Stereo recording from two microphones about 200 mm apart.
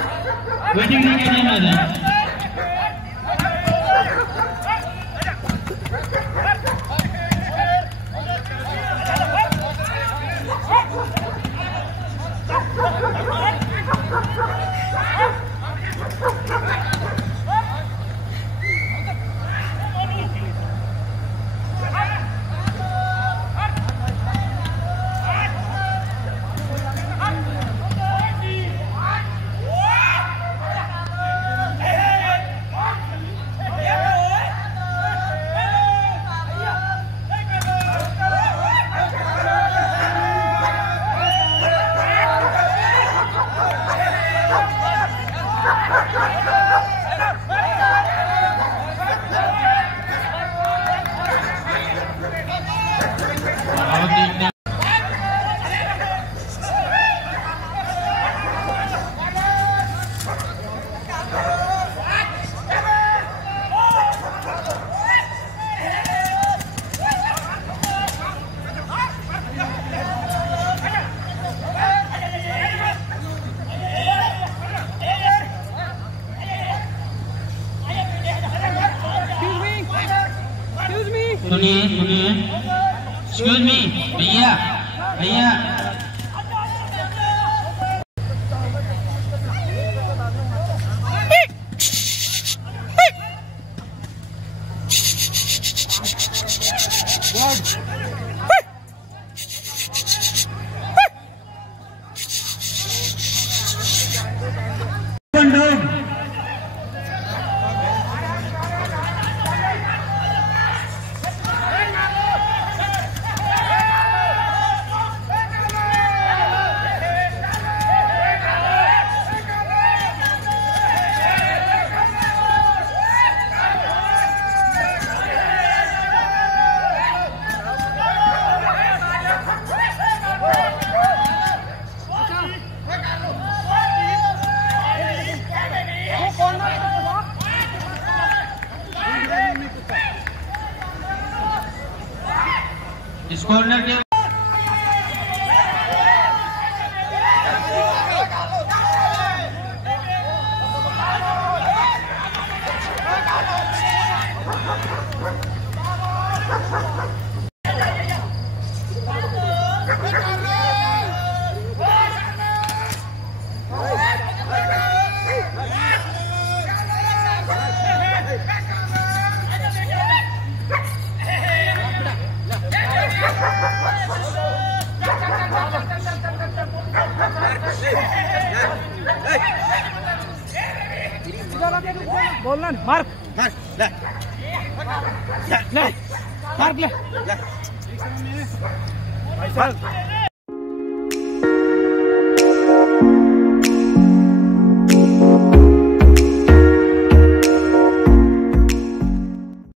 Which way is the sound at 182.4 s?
Centre (ahead or behind).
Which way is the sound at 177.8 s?
55° right (ahead or behind).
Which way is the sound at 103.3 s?
50° right (ahead or behind).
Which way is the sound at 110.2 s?
55° right (ahead or behind).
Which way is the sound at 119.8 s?
40° right (ahead or behind).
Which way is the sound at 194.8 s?
Centre (ahead or behind).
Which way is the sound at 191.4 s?
Centre (ahead or behind).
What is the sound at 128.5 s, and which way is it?
Chatter, 55° right (ahead or behind).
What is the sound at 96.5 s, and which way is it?
Rub, 50° right (ahead or behind).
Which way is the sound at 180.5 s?
50° right (ahead or behind).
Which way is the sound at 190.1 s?
40° left (ahead or behind).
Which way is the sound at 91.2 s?
Centre (ahead or behind).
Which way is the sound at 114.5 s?
30° right (ahead or behind).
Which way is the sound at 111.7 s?
15° left (ahead or behind).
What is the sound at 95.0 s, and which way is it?
Rub, 5° left (ahead or behind).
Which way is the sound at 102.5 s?
50° right (ahead or behind).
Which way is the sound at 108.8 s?
50° right (ahead or behind).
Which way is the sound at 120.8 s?
50° right (ahead or behind).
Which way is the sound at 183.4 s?
45° right (ahead or behind).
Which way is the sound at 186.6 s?
25° left (ahead or behind).